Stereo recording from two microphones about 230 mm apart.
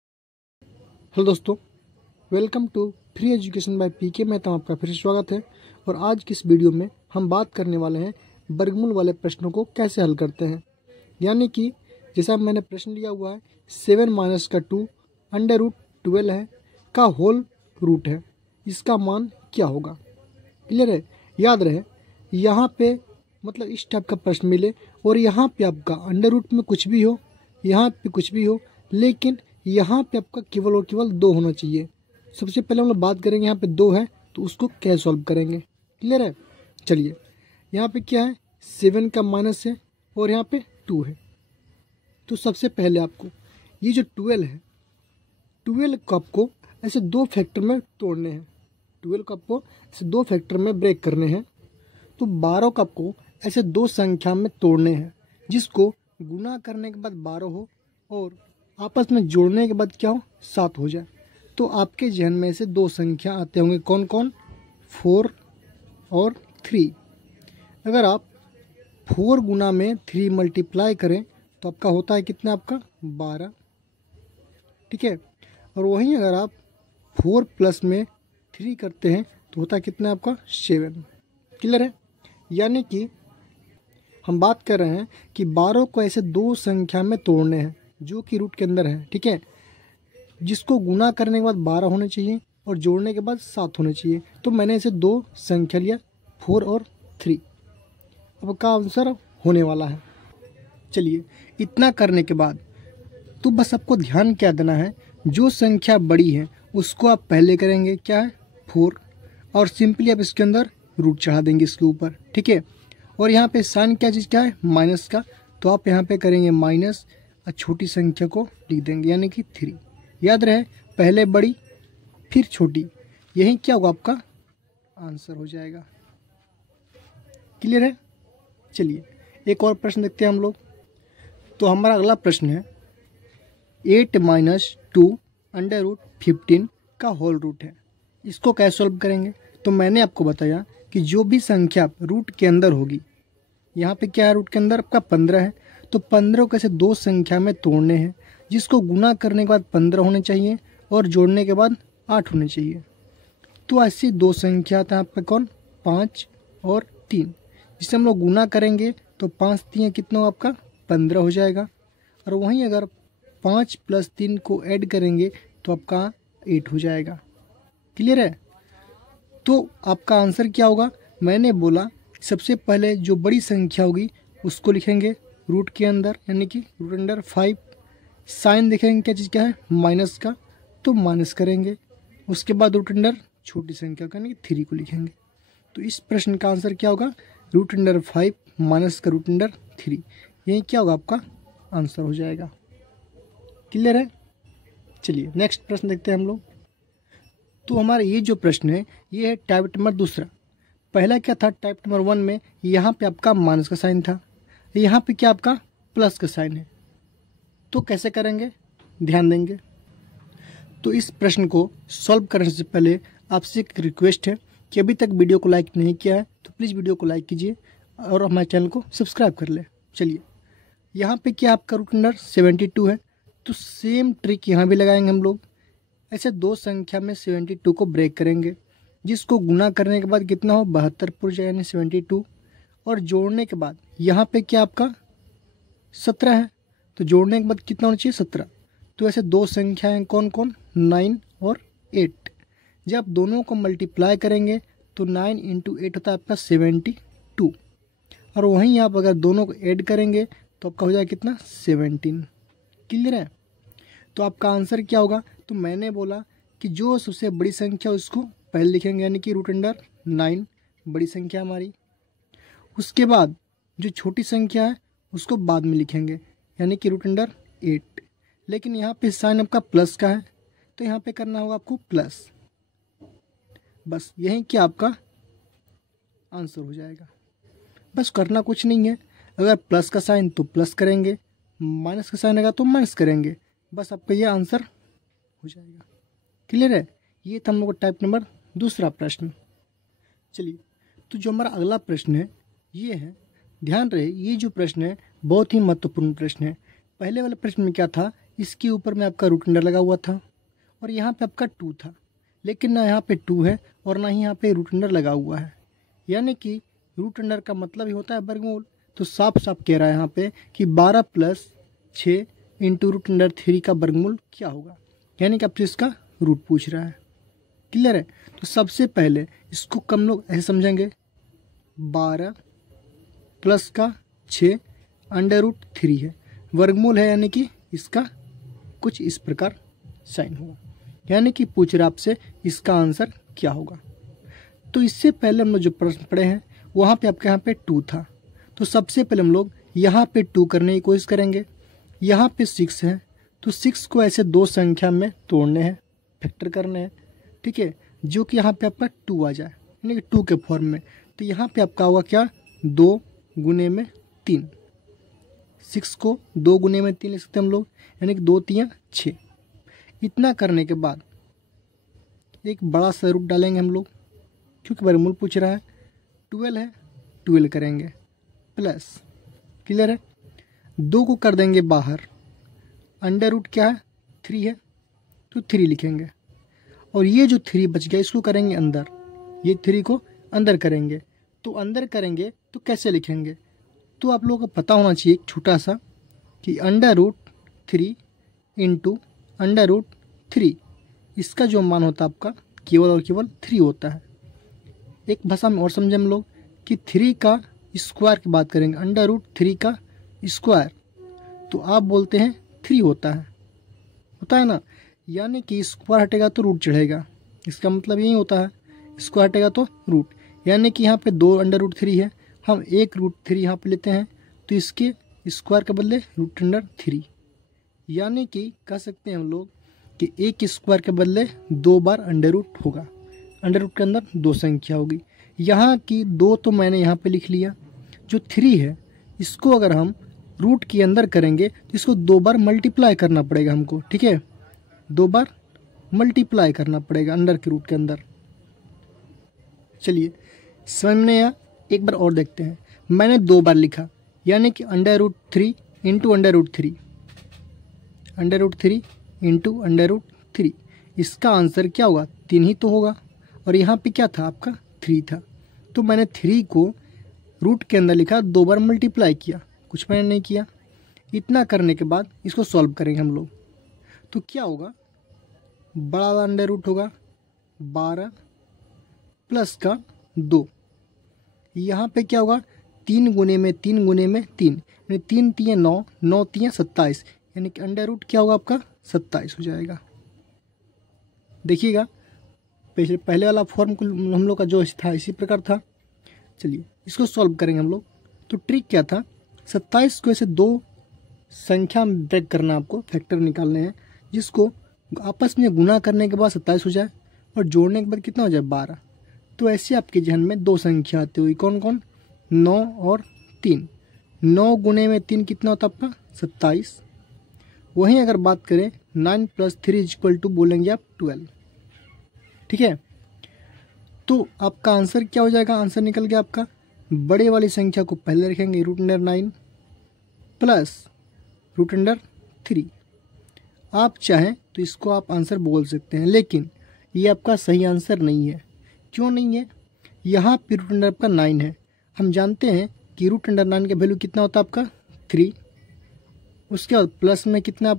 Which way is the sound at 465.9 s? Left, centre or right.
Left.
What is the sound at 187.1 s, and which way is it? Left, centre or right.
Speech, left.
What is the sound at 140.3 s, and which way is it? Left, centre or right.
Speech, left.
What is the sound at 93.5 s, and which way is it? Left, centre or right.
Speech, left.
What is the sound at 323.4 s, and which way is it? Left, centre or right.
Speech, left.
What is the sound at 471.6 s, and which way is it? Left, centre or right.
Speech, left.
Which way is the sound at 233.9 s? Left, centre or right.
Left.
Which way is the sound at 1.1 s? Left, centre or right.
Left.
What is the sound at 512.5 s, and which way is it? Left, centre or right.
Speech, left.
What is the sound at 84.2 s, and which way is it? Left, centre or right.
Speech, left.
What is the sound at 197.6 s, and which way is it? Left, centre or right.
Speech, left.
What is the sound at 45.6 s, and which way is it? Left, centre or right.
Speech, left.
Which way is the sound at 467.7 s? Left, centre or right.
Left.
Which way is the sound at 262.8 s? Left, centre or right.
Left.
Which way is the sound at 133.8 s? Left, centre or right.
Left.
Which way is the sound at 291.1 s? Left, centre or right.
Left.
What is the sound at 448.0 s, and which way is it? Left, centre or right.
Speech, left.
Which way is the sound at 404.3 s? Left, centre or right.
Left.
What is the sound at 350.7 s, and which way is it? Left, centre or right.
Speech, left.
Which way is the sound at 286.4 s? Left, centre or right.
Left.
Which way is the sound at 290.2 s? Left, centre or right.
Left.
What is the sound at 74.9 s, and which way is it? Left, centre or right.
A woman's voice, left.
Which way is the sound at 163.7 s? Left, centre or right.
Left.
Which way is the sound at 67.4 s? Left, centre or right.
Left.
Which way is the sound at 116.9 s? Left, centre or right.
Left.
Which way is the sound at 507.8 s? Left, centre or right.
Left.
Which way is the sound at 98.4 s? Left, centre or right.
Left.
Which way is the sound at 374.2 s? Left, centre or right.
Left.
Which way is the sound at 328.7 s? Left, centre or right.
Left.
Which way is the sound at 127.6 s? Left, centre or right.
Left.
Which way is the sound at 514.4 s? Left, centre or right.
Left.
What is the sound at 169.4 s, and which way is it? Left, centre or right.
A woman's voice, left.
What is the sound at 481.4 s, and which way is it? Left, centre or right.
Speech, left.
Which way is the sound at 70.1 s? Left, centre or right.
Left.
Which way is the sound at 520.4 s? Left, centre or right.
Left.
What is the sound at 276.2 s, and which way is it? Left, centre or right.
Speech, left.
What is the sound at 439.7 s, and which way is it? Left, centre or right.
Speech, left.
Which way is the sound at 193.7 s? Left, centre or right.
Left.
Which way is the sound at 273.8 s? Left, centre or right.
Left.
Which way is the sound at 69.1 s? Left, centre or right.
Left.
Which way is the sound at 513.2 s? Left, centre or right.
Left.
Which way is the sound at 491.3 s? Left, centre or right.
Left.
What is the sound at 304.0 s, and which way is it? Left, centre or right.
Speech, left.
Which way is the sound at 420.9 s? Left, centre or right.
Left.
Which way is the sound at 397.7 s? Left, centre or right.
Left.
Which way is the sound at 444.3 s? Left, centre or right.
Left.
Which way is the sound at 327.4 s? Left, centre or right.
Left.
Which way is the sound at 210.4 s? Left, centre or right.
Left.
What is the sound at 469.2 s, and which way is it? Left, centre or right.
Speech, left.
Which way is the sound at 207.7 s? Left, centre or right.
Left.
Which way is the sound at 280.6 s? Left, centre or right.
Left.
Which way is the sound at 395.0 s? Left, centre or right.
Left.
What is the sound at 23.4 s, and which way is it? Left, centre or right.
Speech, left.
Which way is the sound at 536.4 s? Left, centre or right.
Left.